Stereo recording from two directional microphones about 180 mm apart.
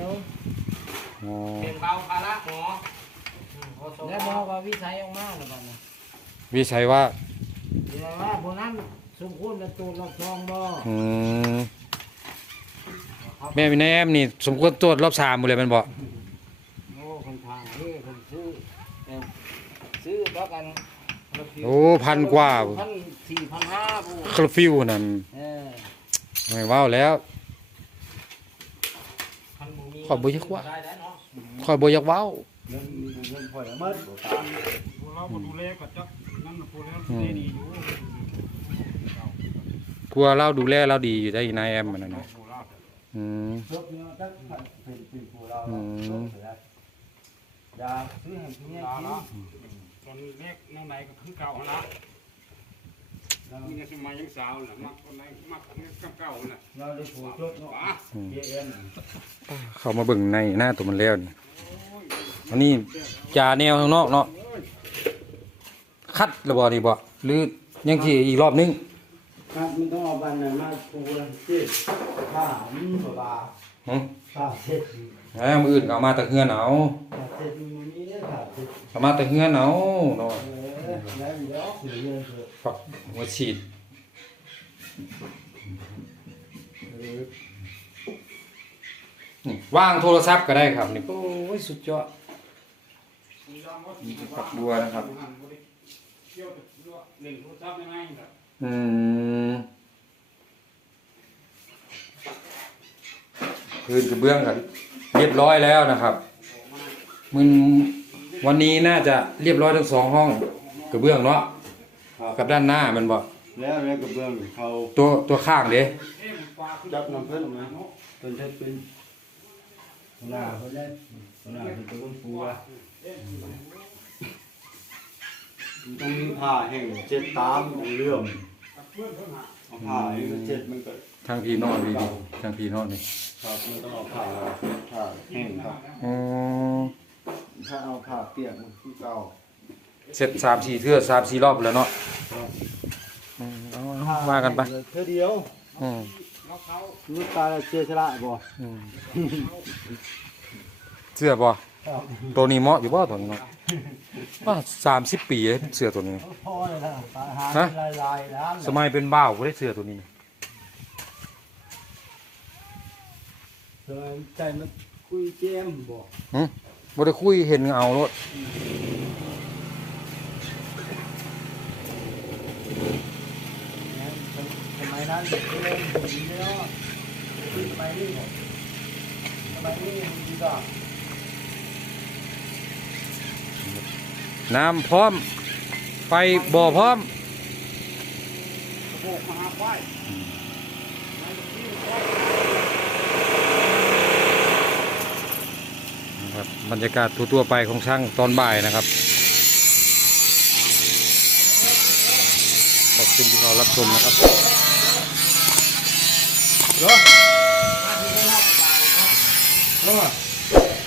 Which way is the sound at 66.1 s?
15° left (ahead or behind).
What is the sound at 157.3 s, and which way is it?
Speech, 10° right (ahead or behind).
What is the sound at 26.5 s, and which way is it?
Speech, 5° right (ahead or behind).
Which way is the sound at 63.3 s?
5° left (ahead or behind).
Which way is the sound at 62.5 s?
15° left (ahead or behind).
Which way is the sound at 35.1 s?
40° left (ahead or behind).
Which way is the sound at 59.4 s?
10° left (ahead or behind).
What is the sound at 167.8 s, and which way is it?
Speech, 5° left (ahead or behind).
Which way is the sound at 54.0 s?
55° left (ahead or behind).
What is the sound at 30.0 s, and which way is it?
Speech, centre (ahead or behind).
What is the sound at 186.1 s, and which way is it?
Speech, centre (ahead or behind).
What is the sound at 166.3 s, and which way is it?
Speech, 15° left (ahead or behind).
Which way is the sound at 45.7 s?
5° right (ahead or behind).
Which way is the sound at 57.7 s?
65° left (ahead or behind).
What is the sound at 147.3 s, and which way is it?
Speech, 10° left (ahead or behind).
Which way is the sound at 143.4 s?
Centre (ahead or behind).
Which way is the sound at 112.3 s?
Centre (ahead or behind).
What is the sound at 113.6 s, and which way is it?
Speech, 5° right (ahead or behind).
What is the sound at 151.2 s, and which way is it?
Speech, 20° left (ahead or behind).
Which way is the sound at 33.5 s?
15° right (ahead or behind).